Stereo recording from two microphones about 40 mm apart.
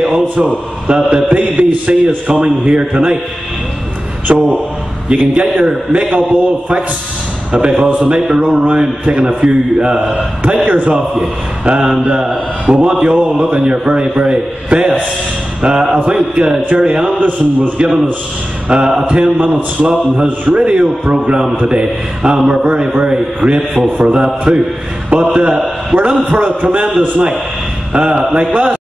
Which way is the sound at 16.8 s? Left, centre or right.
Right.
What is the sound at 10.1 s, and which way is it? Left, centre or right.
Mantra, right.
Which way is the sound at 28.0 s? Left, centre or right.
Right.